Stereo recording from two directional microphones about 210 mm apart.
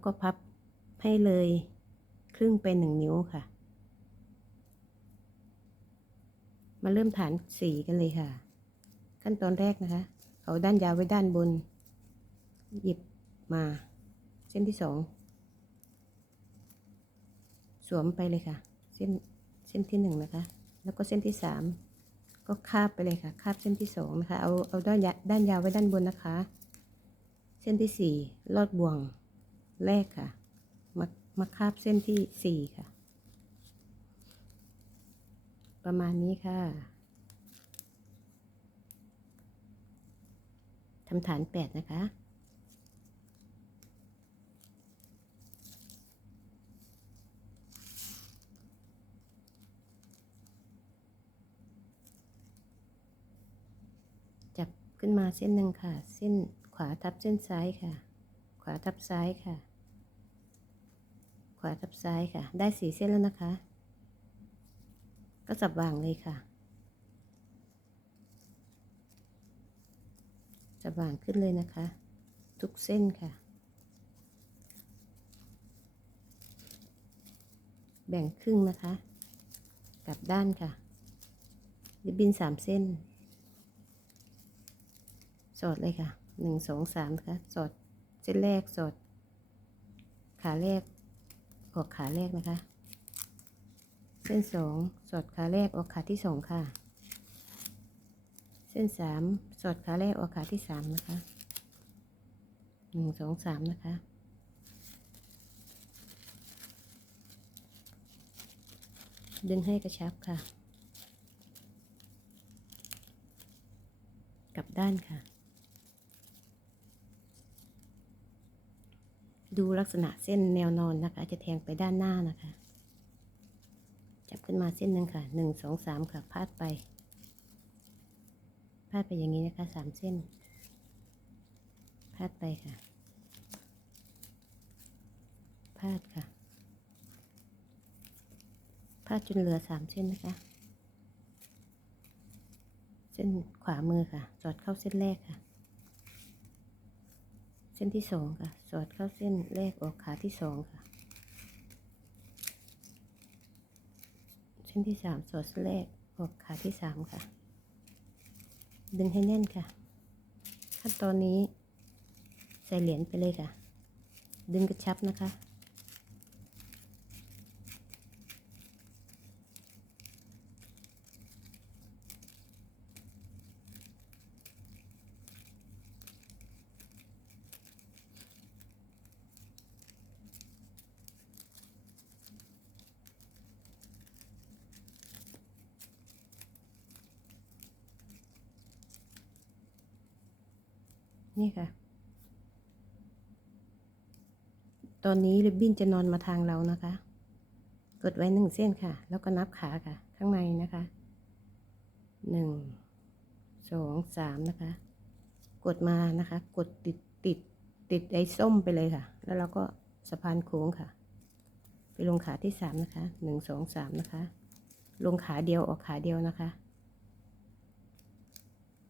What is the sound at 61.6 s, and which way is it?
A woman's voice, 10° right (ahead or behind).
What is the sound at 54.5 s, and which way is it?
A woman's voice, 10° right (ahead or behind).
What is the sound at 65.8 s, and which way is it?
A woman's voice, 10° right (ahead or behind).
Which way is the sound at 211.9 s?
10° right (ahead or behind).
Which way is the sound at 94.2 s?
15° right (ahead or behind).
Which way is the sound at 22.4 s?
10° right (ahead or behind).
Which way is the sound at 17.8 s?
10° right (ahead or behind).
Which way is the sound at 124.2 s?
10° right (ahead or behind).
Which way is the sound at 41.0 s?
10° right (ahead or behind).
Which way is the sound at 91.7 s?
10° right (ahead or behind).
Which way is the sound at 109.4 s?
5° right (ahead or behind).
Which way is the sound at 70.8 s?
15° right (ahead or behind).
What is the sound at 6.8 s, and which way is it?
Speech, 5° right (ahead or behind).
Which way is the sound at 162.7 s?
10° right (ahead or behind).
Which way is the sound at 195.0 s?
15° right (ahead or behind).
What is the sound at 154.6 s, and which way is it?
Speech, 10° right (ahead or behind).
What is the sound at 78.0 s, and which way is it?
A woman's voice, 15° right (ahead or behind).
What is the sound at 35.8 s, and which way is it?
Speech, 10° right (ahead or behind).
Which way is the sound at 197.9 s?
10° right (ahead or behind).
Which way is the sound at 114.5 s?
10° right (ahead or behind).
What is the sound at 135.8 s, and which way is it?
Speech, 10° right (ahead or behind).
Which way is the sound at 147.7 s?
10° right (ahead or behind).